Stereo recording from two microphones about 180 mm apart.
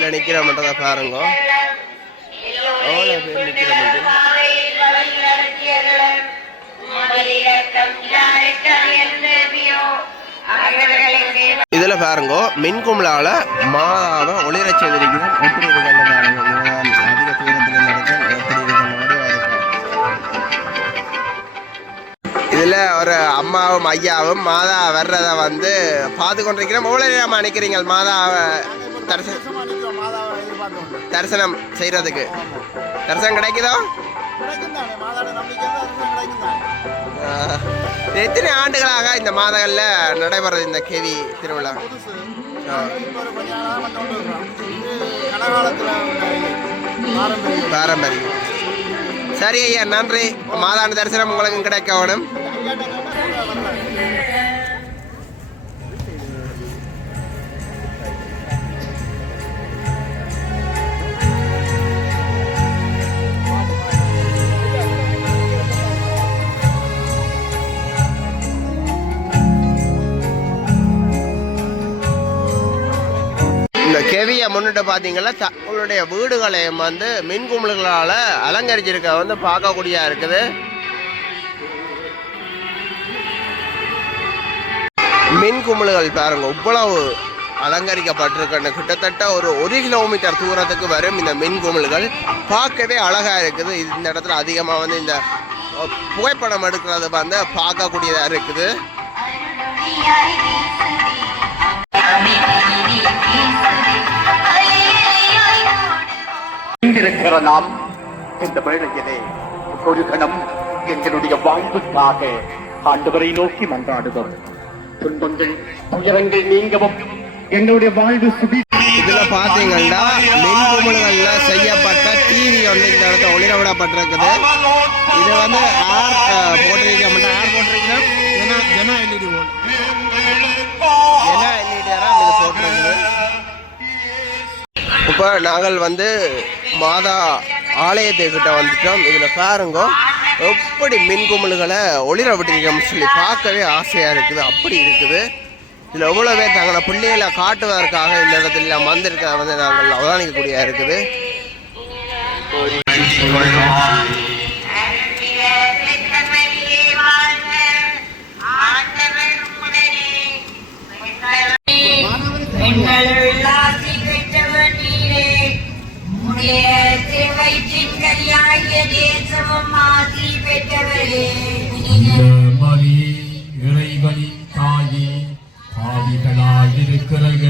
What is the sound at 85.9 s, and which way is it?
Speech, 5° right (ahead or behind).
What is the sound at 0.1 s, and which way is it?
Speech, 5° right (ahead or behind).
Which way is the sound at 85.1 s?
10° right (ahead or behind).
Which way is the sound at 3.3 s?
45° right (ahead or behind).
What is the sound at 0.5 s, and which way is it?
Speech, 15° left (ahead or behind).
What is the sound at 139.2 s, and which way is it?
Speech, 25° right (ahead or behind).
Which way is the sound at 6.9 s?
35° left (ahead or behind).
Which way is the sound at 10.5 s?
25° right (ahead or behind).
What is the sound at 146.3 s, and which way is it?
Speech, centre (ahead or behind).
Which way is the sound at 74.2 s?
5° right (ahead or behind).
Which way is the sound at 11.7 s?
5° left (ahead or behind).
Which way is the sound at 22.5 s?
Centre (ahead or behind).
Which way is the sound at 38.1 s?
10° right (ahead or behind).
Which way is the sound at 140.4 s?
5° right (ahead or behind).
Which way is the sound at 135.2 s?
Centre (ahead or behind).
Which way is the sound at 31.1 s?
5° right (ahead or behind).